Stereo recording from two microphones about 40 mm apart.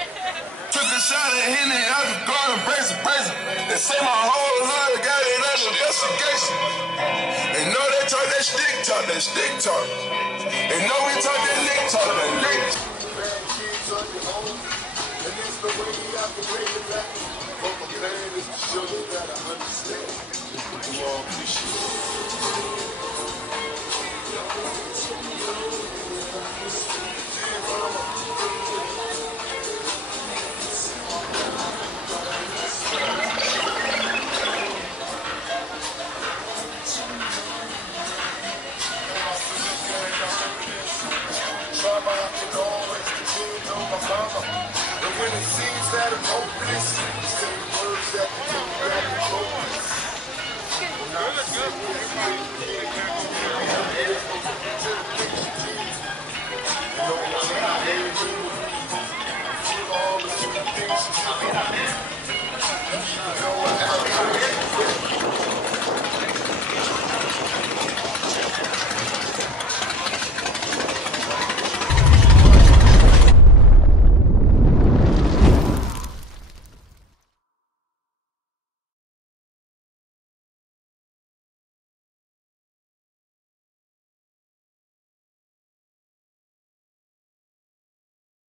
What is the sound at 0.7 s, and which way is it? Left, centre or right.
Speech, centre.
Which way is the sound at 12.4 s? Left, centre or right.
Right.